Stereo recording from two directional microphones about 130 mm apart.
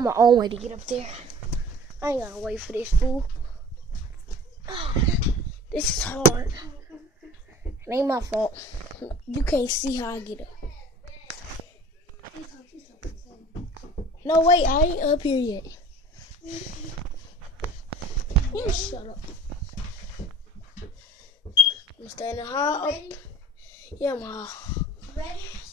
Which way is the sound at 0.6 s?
55° right (ahead or behind).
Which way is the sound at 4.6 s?
40° right (ahead or behind).